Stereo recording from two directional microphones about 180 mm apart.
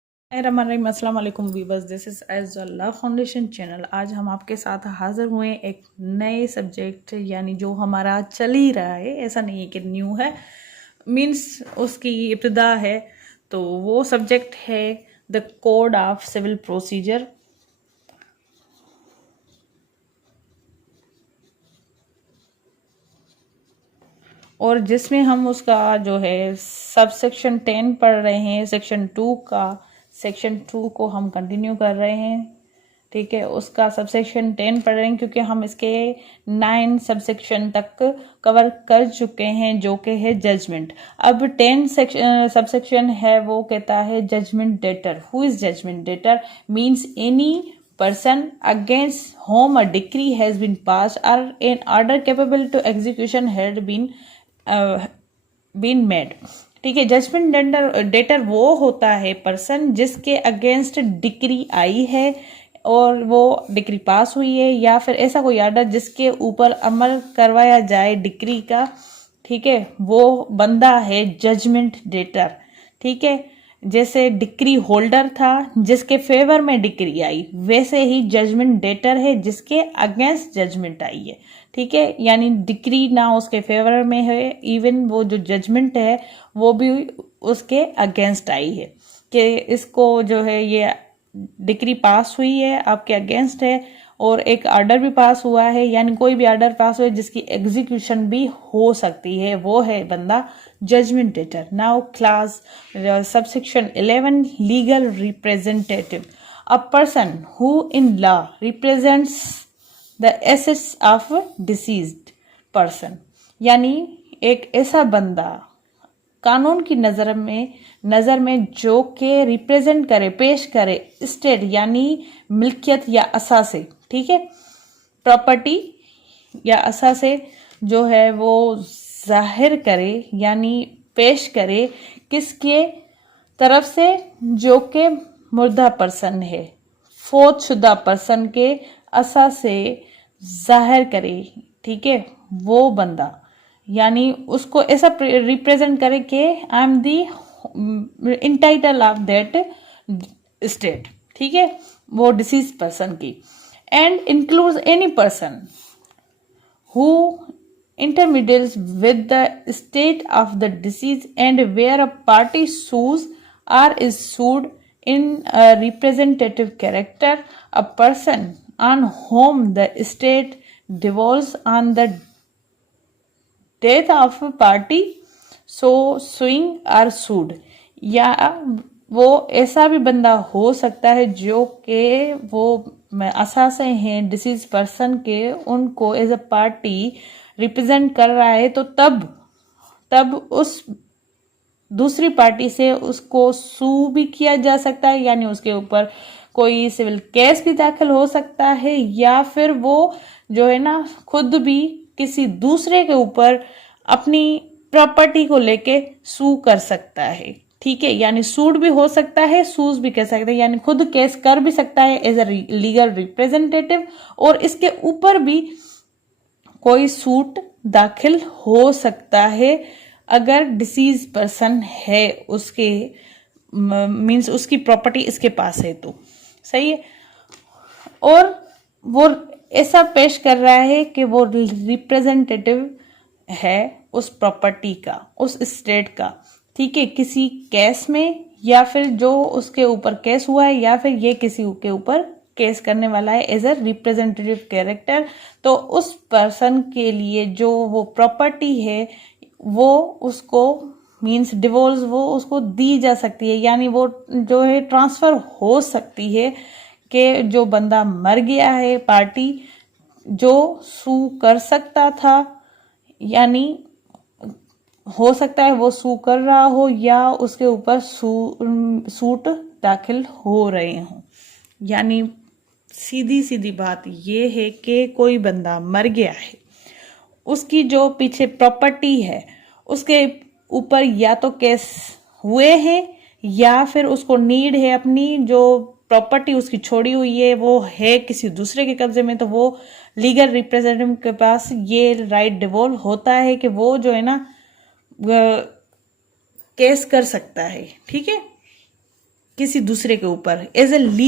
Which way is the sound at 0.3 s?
45° right (ahead or behind).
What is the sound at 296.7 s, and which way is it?
A woman's voice, 50° right (ahead or behind).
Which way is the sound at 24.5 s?
45° right (ahead or behind).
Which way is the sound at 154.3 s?
25° right (ahead or behind).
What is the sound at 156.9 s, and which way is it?
A woman's voice, 25° right (ahead or behind).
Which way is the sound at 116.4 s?
25° right (ahead or behind).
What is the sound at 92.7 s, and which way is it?
Speech, 35° right (ahead or behind).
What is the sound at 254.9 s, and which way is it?
Speech, 30° right (ahead or behind).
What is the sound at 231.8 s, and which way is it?
Speech, 30° right (ahead or behind).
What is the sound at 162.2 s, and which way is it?
Speech, 30° right (ahead or behind).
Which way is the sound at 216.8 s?
30° right (ahead or behind).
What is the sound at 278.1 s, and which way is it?
Speech, 40° right (ahead or behind).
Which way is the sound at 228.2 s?
25° right (ahead or behind).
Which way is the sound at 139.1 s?
30° right (ahead or behind).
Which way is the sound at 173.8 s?
30° right (ahead or behind).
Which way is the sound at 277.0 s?
40° right (ahead or behind).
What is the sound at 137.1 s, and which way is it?
A woman's voice, 25° right (ahead or behind).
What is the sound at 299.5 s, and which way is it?
A woman's voice, 50° right (ahead or behind).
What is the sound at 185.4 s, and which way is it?
A woman's voice, 25° right (ahead or behind).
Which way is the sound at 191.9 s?
25° right (ahead or behind).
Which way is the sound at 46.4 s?
30° right (ahead or behind).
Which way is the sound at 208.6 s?
35° right (ahead or behind).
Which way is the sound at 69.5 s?
30° right (ahead or behind).